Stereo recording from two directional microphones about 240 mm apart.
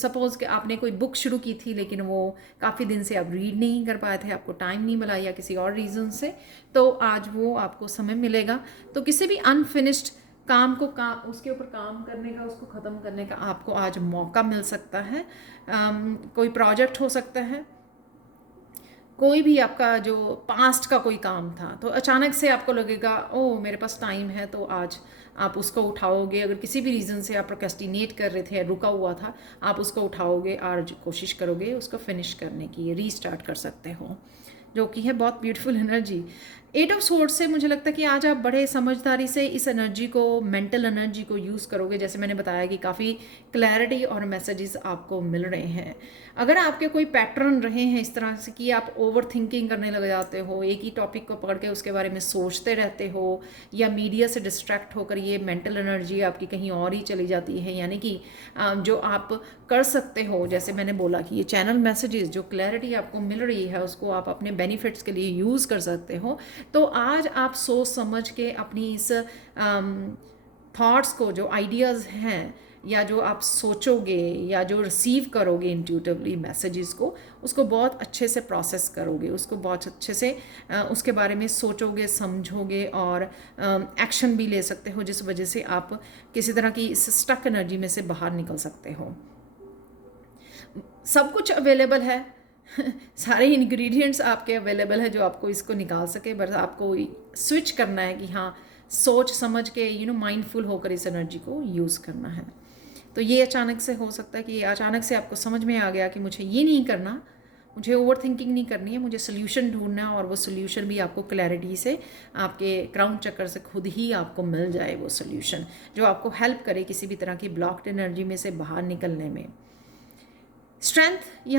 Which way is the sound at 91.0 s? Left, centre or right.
Right.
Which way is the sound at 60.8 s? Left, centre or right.
Right.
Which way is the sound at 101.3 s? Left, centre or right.
Right.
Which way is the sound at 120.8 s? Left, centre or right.
Right.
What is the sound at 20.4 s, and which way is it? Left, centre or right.
A woman's voice, right.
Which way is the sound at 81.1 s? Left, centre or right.
Right.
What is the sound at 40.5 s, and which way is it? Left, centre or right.
A woman's voice, right.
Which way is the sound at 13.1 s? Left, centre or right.
Right.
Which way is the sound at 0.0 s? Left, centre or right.
Right.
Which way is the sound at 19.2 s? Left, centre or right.
Right.